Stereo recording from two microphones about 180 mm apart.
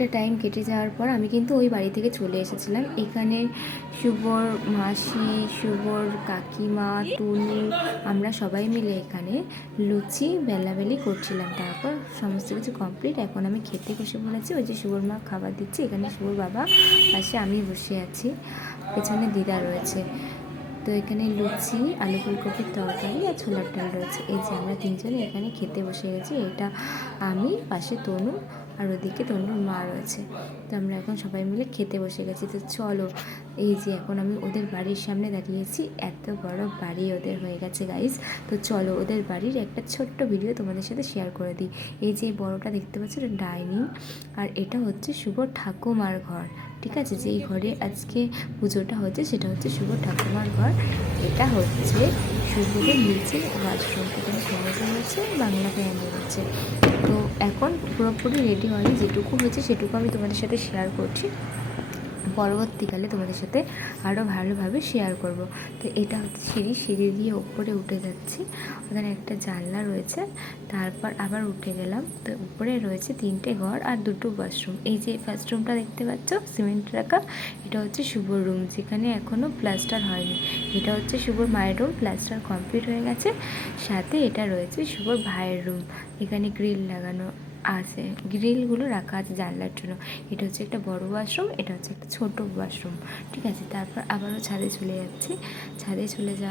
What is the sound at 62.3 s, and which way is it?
A woman's voice, 15° left (ahead or behind).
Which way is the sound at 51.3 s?
15° left (ahead or behind).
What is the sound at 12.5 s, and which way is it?
A woman's voice, 15° left (ahead or behind).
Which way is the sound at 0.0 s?
15° left (ahead or behind).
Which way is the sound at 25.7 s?
20° left (ahead or behind).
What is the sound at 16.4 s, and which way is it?
A woman's voice, 15° left (ahead or behind).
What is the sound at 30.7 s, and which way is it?
A woman's voice, 20° left (ahead or behind).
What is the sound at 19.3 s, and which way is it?
A woman's voice, 20° left (ahead or behind).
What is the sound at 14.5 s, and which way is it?
A woman's voice, 15° left (ahead or behind).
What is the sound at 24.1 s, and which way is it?
A woman's voice, 20° left (ahead or behind).